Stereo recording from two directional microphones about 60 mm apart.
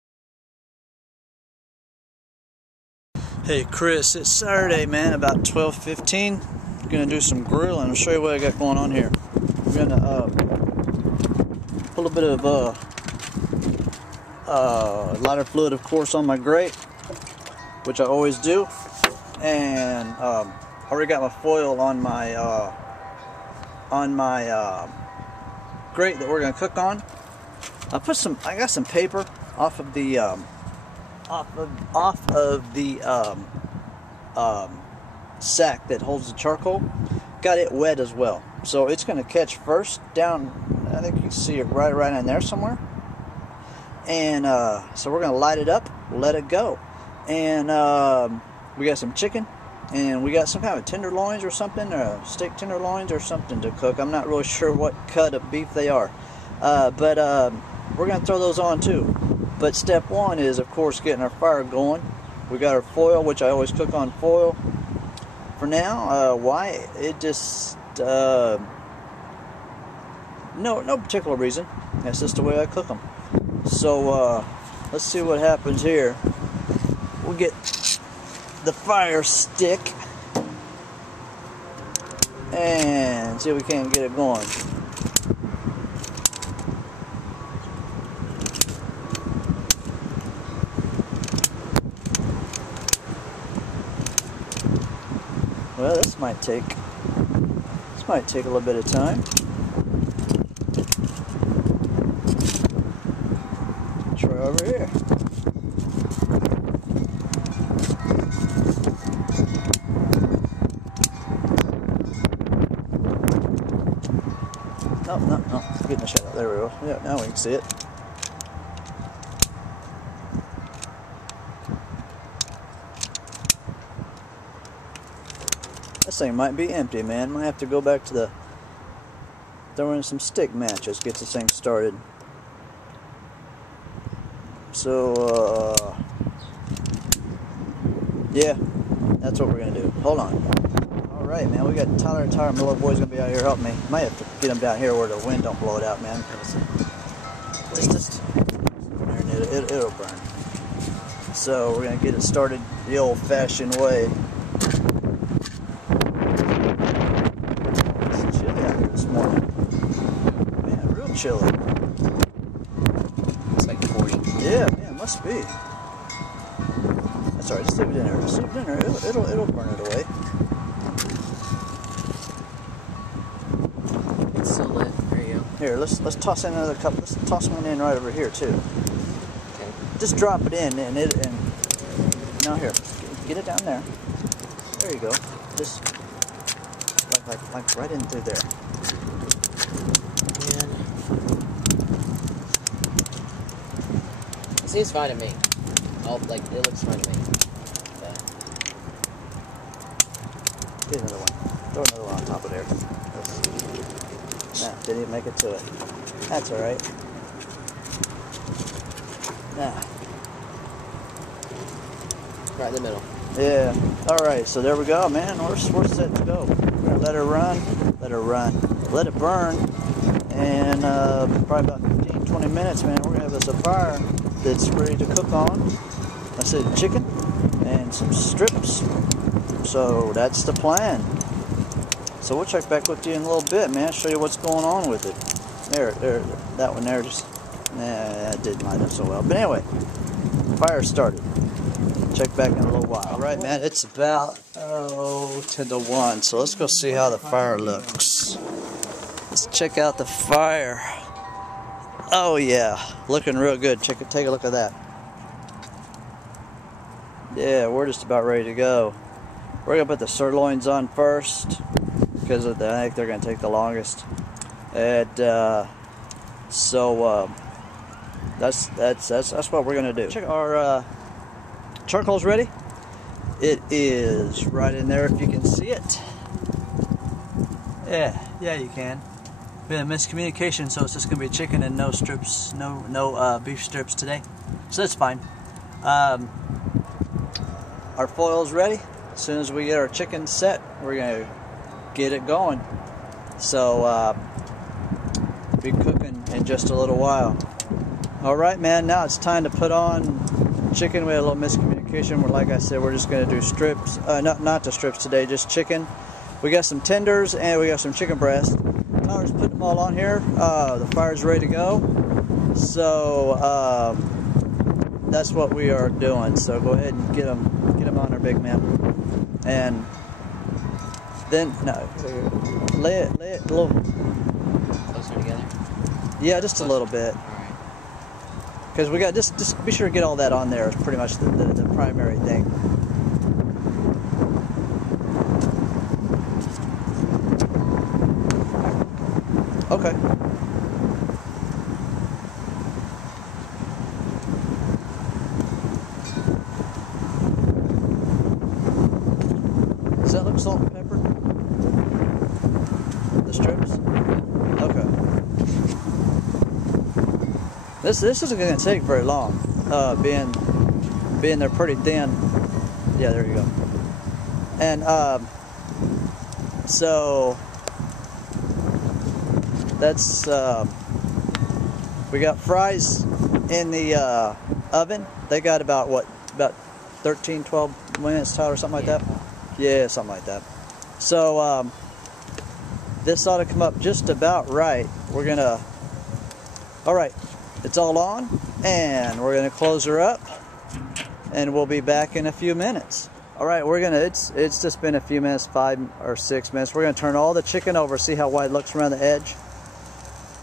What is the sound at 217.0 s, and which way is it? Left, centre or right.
Speech, centre.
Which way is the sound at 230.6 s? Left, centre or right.
Left.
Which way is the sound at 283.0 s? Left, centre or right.
Centre.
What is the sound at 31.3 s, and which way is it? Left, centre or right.
Speech, right.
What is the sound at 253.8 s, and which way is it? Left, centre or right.
Speech, left.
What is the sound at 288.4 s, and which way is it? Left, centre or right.
Speech, centre.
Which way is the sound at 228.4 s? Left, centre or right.
Centre.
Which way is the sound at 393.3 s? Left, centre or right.
Left.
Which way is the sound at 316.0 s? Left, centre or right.
Left.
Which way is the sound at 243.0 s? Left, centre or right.
Centre.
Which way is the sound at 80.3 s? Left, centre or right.
Centre.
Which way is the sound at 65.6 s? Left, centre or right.
Centre.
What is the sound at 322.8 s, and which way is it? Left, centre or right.
Speech, centre.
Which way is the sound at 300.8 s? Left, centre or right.
Left.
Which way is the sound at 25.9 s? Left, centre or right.
Centre.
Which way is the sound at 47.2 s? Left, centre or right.
Centre.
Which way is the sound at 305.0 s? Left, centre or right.
Left.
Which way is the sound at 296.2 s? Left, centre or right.
Centre.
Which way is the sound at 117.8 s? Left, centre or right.
Centre.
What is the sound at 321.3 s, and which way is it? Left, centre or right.
Speech, left.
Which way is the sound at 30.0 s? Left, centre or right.
Centre.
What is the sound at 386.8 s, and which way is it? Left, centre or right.
Speech, left.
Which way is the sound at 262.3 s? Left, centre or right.
Centre.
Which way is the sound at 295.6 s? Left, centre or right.
Centre.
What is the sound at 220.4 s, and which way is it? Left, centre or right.
Speech, centre.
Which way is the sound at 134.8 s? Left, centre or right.
Centre.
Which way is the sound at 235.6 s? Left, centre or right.
Centre.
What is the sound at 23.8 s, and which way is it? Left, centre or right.
Speech, centre.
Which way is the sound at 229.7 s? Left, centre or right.
Centre.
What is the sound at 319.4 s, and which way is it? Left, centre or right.
Speech, left.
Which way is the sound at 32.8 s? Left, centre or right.
Centre.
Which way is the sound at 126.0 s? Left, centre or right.
Centre.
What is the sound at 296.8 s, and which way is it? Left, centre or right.
Speech, centre.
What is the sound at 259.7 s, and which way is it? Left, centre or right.
Speech, centre.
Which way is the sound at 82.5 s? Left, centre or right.
Centre.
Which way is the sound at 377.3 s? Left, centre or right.
Left.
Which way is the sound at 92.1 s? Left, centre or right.
Centre.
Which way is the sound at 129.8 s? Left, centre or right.
Centre.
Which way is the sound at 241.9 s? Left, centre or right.
Centre.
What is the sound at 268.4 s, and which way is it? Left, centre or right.
Speech, centre.